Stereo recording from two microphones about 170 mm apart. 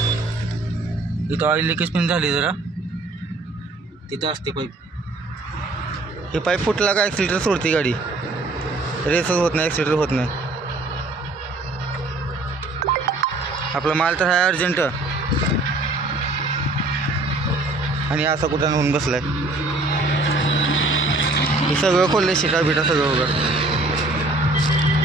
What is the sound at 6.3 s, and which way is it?
Speech, 5° left (ahead or behind).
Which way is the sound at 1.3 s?
10° right (ahead or behind).